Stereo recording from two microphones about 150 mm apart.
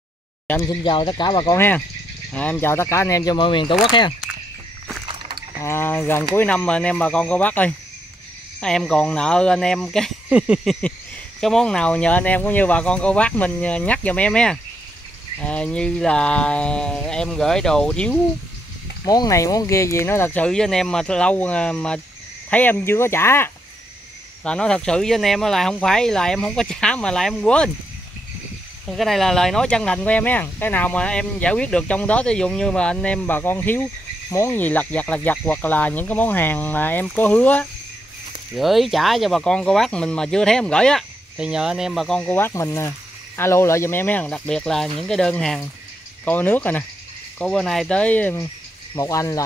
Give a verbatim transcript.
Em xin chào tất cả bà con ha. À, em chào tất cả anh em trên mọi miền Tổ quốc ha. À, gần cuối năm mà anh em bà con cô bác ơi, em còn nợ anh em cái cái món nào nhờ anh em cũng như bà con cô bác mình nhắc giùm em ha. À, như là em gửi đồ thiếu món này món kia gì, nó thật sự với anh em mà lâu mà thấy em chưa có trả là nó thật sự với anh em là không phải là em không có trả mà là em quên. Cái này là lời nói chân thành của em á. Cái nào mà em giải quyết được trong Tết, ví dụ như mà anh em bà con thiếu món gì lặt vặt lặt vặt hoặc là những cái món hàng mà em có hứa gửi trả cho bà con cô bác mình mà chưa thấy em gửi á, thì nhờ anh em bà con cô bác mình alo lại giùm em ha. Đặc biệt là những cái đơn hàng coi nước rồi nè, có bữa nay tới một anh là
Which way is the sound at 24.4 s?
5° left (ahead or behind).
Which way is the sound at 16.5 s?
5° left (ahead or behind).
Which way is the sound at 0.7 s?
35° left (ahead or behind).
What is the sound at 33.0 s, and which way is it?
Speech, 10° left (ahead or behind).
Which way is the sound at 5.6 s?
15° left (ahead or behind).